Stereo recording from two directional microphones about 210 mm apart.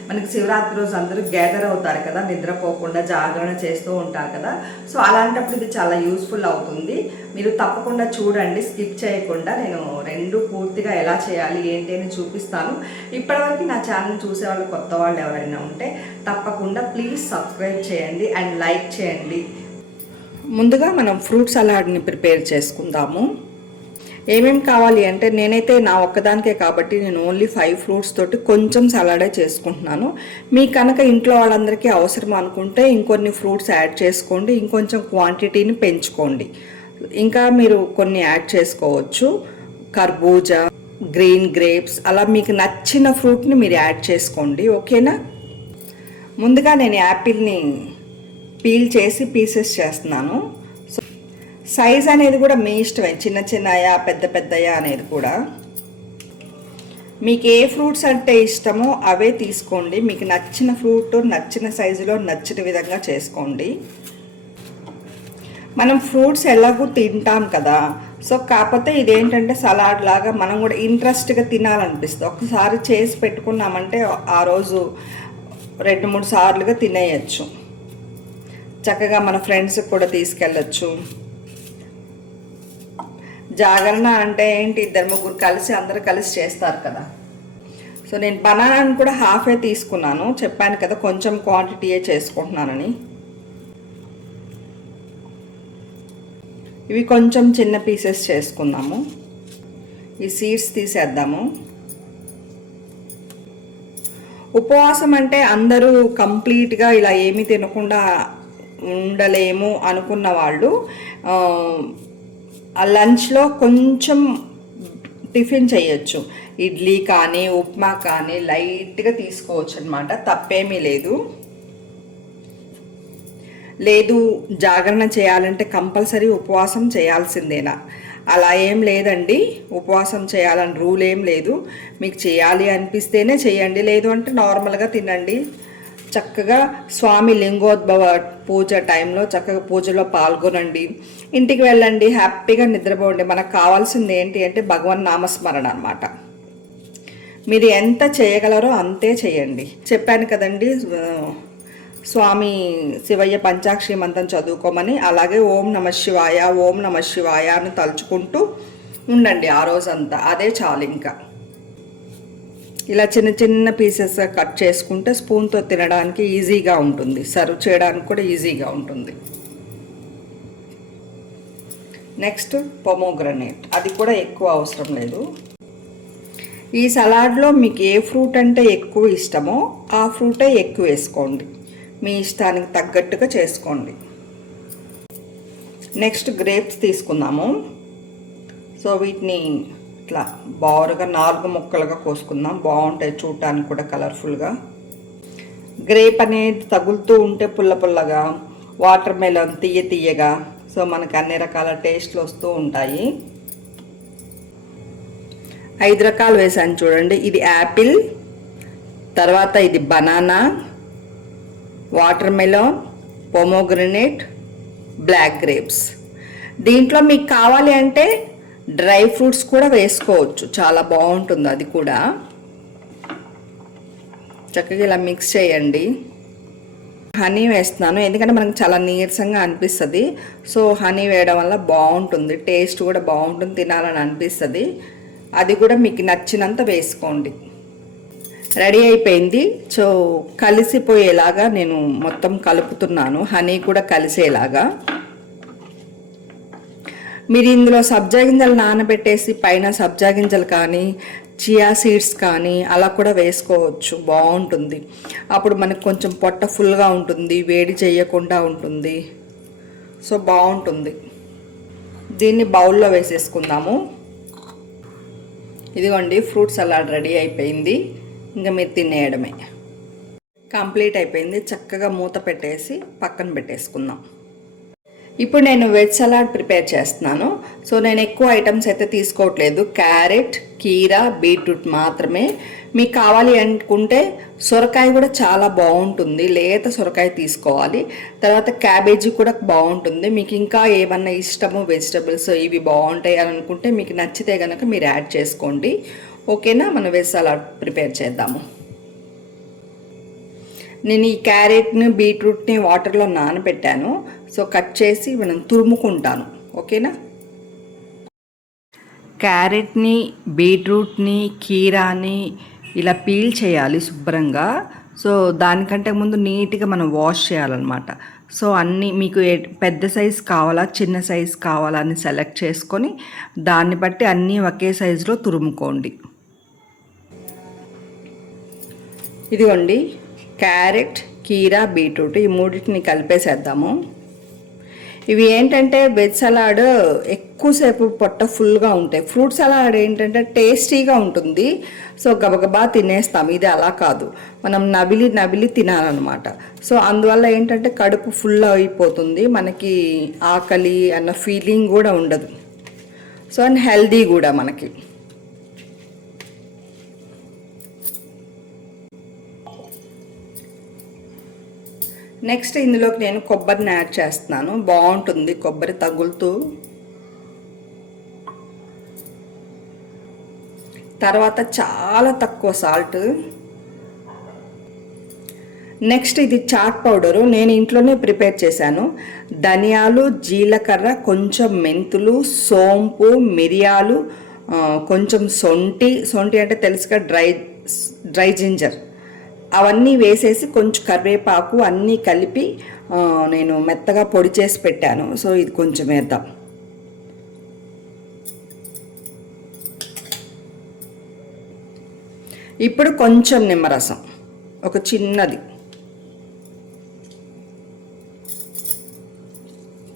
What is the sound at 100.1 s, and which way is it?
Speech, 40° left (ahead or behind).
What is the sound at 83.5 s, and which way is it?
Speech, 35° left (ahead or behind).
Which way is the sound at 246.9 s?
40° left (ahead or behind).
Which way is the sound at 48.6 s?
35° left (ahead or behind).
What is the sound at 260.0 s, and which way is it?
A woman's voice, 50° left (ahead or behind).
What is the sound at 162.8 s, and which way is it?
Speech, 45° left (ahead or behind).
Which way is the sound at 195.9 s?
35° left (ahead or behind).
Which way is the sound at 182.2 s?
45° left (ahead or behind).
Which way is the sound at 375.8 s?
40° left (ahead or behind).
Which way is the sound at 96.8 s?
35° left (ahead or behind).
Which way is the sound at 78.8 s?
35° left (ahead or behind).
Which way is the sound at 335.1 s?
40° left (ahead or behind).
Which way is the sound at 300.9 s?
45° left (ahead or behind).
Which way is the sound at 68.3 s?
35° left (ahead or behind).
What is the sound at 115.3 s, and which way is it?
A woman's voice, 35° left (ahead or behind).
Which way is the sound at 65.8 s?
35° left (ahead or behind).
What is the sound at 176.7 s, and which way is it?
A woman's voice, 45° left (ahead or behind).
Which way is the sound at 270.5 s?
45° left (ahead or behind).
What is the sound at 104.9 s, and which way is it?
Speech, 45° left (ahead or behind).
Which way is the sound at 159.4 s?
45° left (ahead or behind).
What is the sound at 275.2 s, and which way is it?
A woman's voice, 35° left (ahead or behind).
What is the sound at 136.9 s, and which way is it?
A woman's voice, 40° left (ahead or behind).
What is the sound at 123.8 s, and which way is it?
A woman's voice, 45° left (ahead or behind).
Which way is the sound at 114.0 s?
35° left (ahead or behind).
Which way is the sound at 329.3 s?
45° left (ahead or behind).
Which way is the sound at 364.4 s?
45° left (ahead or behind).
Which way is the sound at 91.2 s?
35° left (ahead or behind).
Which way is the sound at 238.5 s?
45° left (ahead or behind).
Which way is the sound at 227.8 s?
45° left (ahead or behind).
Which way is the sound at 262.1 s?
30° left (ahead or behind).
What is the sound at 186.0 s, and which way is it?
Speech, 40° left (ahead or behind).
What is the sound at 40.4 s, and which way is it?
A woman's voice, 45° left (ahead or behind).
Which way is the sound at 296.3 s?
45° left (ahead or behind).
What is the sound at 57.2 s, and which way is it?
A woman's voice, 40° left (ahead or behind).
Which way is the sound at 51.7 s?
40° left (ahead or behind).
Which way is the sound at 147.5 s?
40° left (ahead or behind).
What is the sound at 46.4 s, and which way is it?
A woman's voice, 40° left (ahead or behind).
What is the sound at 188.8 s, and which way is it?
Speech, 35° left (ahead or behind).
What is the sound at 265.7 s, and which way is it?
A woman's voice, 40° left (ahead or behind).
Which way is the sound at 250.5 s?
45° left (ahead or behind).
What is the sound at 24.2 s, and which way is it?
A woman's voice, 45° left (ahead or behind).